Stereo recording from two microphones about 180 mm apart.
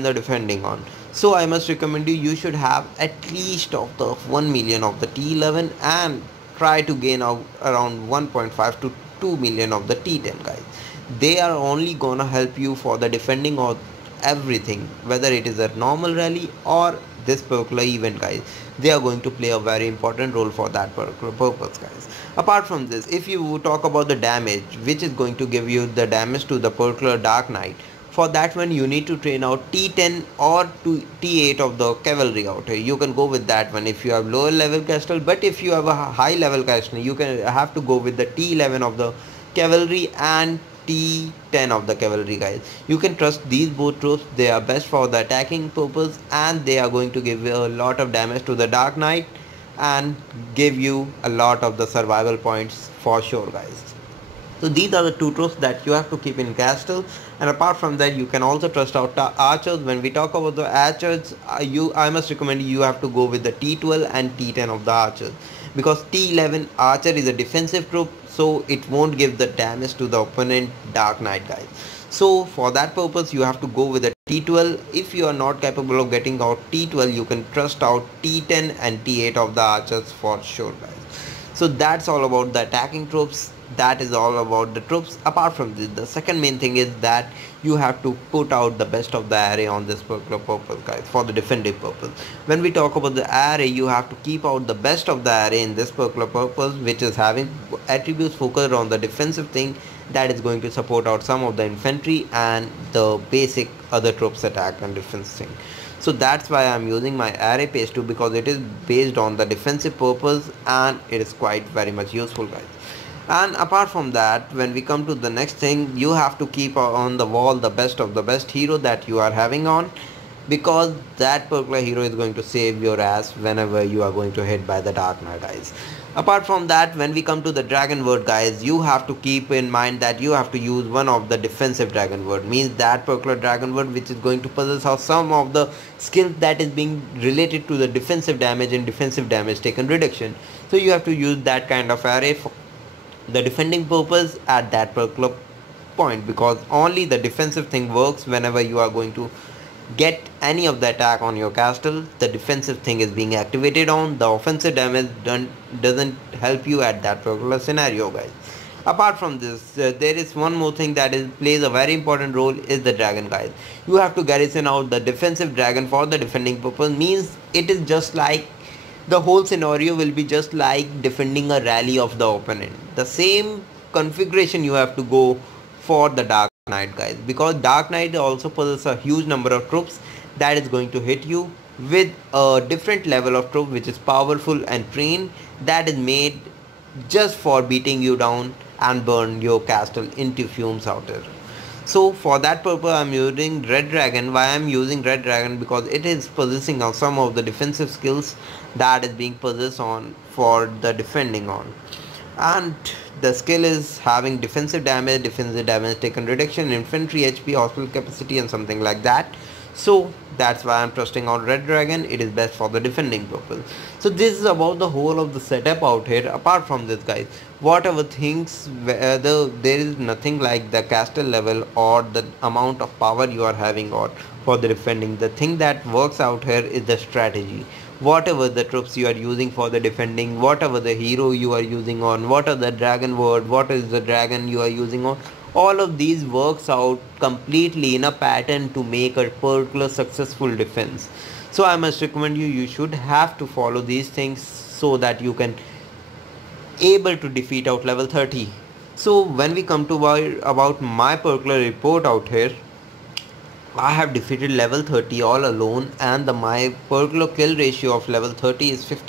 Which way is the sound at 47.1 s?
10° right (ahead or behind).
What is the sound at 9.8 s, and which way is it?
Speech, 10° right (ahead or behind).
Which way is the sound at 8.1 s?
10° right (ahead or behind).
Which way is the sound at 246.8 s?
10° right (ahead or behind).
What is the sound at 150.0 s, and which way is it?
Speech, 10° right (ahead or behind).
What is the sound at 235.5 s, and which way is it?
A man's voice, 5° right (ahead or behind).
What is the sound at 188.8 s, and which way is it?
Speech, 10° right (ahead or behind).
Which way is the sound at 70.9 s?
15° right (ahead or behind).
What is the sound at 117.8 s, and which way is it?
A man's voice, 10° right (ahead or behind).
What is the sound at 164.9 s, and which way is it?
A man's voice, 5° right (ahead or behind).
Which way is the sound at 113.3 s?
10° right (ahead or behind).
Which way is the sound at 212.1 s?
10° right (ahead or behind).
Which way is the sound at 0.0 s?
10° right (ahead or behind).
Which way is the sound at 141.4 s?
5° right (ahead or behind).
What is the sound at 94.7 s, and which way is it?
Speech, 10° right (ahead or behind).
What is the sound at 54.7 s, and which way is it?
Speech, 10° right (ahead or behind).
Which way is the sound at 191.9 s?
5° right (ahead or behind).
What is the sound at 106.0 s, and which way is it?
Speech, 10° right (ahead or behind).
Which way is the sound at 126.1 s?
5° right (ahead or behind).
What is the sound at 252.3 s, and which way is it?
Speech, 25° right (ahead or behind).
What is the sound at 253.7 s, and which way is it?
A man's voice, 10° right (ahead or behind).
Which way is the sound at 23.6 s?
5° right (ahead or behind).